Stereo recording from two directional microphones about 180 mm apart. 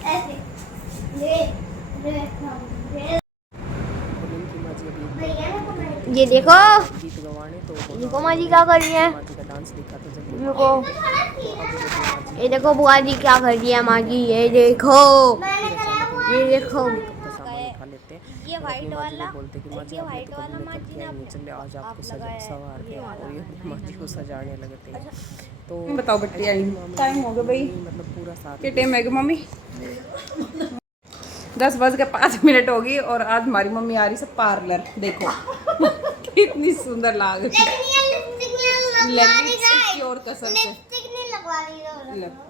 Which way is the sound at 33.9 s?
20° left (ahead or behind).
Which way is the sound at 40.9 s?
10° right (ahead or behind).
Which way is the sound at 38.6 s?
70° right (ahead or behind).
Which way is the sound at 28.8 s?
10° left (ahead or behind).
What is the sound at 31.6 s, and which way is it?
A woman's voice, 5° left (ahead or behind).